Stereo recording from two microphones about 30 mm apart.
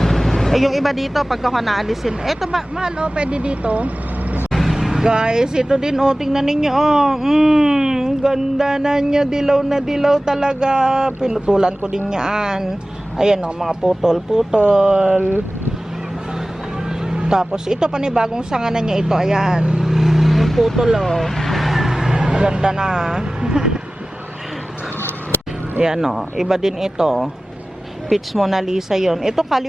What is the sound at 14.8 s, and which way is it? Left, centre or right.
Vehicle, right.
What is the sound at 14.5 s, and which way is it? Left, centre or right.
Speech, right.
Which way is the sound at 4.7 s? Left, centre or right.
Centre.